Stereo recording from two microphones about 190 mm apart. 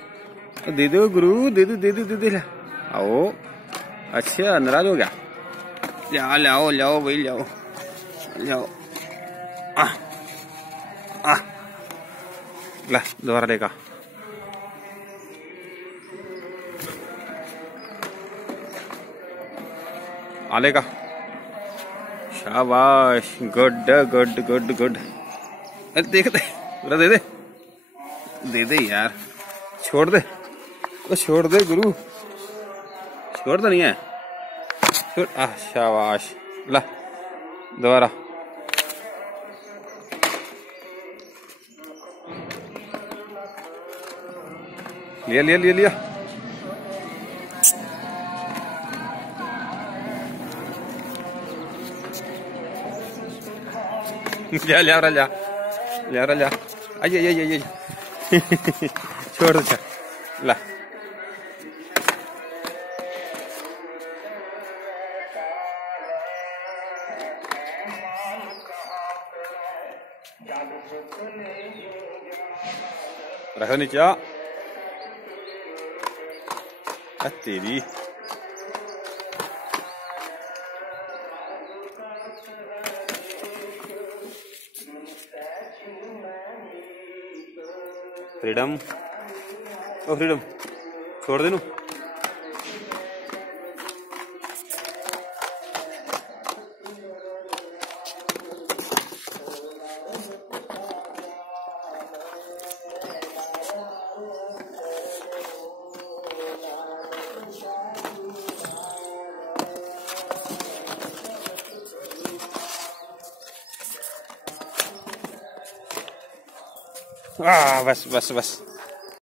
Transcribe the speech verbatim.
दे दो गुरु, दे दो दे दो दे दे। आओ, अच्छा नाराज हो गया। लिया लाओ लाओ भाई लाओ लाओ। आ आ ला दोबारा लेगा। आलेगा। शाबाश, गुड गुड गुड गुड। अरे देख दे, दे दे दे दे यार, छोड़ दे, तो छोड़ दे गुरु, छोड़ तो नहीं है। छोड़। आ शाबाश, ला दोबारा। लिया लिया लिया लिया। लिया लिया लिया लिया लिया। आइए आइए आइए। छोड़ दे, ला रखो नीचे। तेरी फ्रीडम, ओ फ्रीडम, छोड़ दे नू। आ बस बस बस।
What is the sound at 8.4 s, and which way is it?
Speech, 15° right (ahead or behind).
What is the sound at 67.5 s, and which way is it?
Music, centre (ahead or behind).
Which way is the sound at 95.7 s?
5° right (ahead or behind).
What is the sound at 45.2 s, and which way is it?
A man's voice, 5° right (ahead or behind).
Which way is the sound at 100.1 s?
10° left (ahead or behind).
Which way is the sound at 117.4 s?
5° right (ahead or behind).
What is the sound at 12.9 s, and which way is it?
Speech, 5° right (ahead or behind).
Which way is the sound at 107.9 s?
Centre (ahead or behind).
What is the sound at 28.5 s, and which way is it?
Speech, 10° right (ahead or behind).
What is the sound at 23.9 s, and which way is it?
A man's voice, 10° right (ahead or behind).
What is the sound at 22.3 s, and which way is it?
Speech, centre (ahead or behind).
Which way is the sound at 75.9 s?
15° right (ahead or behind).